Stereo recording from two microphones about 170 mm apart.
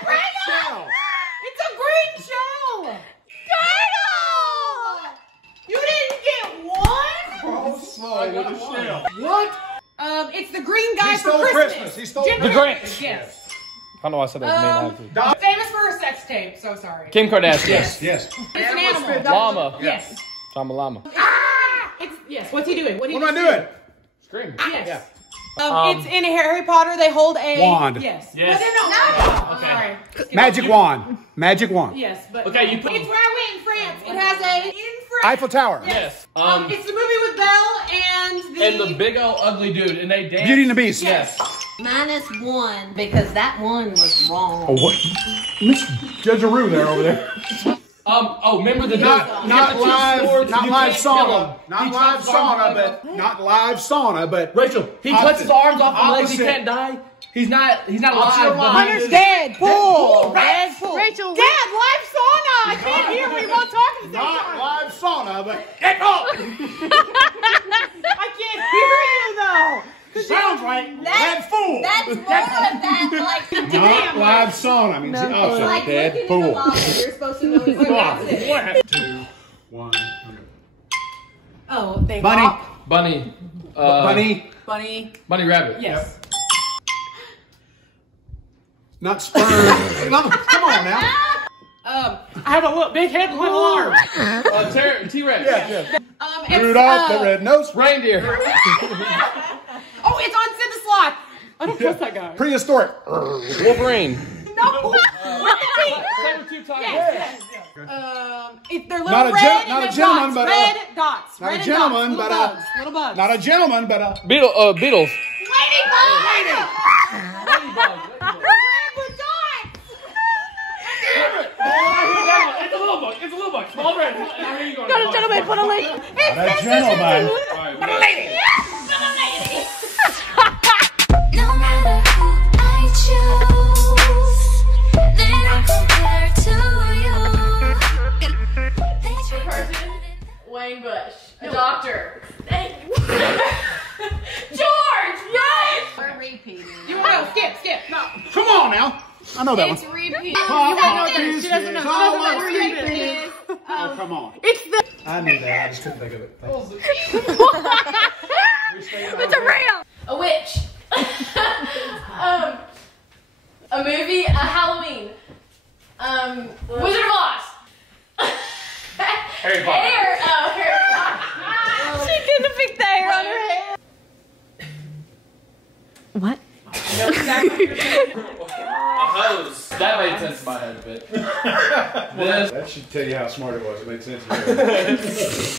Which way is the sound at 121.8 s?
15° right (ahead or behind).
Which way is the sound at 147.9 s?
35° right (ahead or behind).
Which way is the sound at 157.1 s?
Centre (ahead or behind).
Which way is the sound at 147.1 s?
65° right (ahead or behind).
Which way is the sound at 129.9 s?
5° left (ahead or behind).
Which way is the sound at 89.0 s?
Centre (ahead or behind).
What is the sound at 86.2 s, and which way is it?
Music, centre (ahead or behind).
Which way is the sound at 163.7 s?
Centre (ahead or behind).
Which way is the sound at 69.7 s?
15° right (ahead or behind).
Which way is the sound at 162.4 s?
Centre (ahead or behind).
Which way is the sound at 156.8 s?
15° right (ahead or behind).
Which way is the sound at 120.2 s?
15° right (ahead or behind).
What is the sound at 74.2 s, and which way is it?
A man's voice, 65° right (ahead or behind).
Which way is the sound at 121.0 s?
Centre (ahead or behind).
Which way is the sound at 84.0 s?
Centre (ahead or behind).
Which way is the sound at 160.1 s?
Centre (ahead or behind).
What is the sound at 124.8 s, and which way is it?
Chatter, 15° right (ahead or behind).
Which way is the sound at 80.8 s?
Centre (ahead or behind).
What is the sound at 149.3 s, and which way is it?
A man's voice, centre (ahead or behind).